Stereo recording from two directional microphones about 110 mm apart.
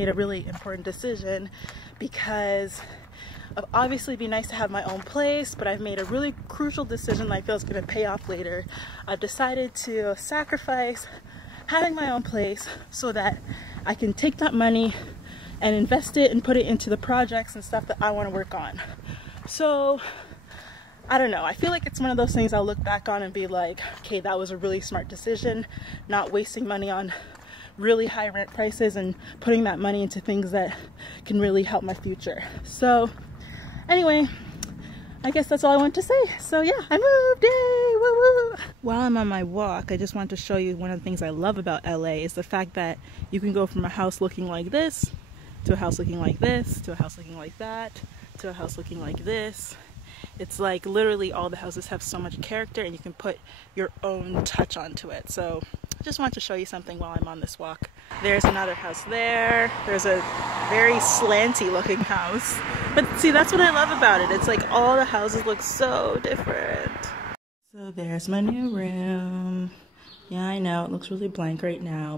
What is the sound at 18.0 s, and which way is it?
Speech, 30° left (ahead or behind).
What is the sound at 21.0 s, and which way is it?
Speech, 35° left (ahead or behind).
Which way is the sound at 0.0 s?
40° left (ahead or behind).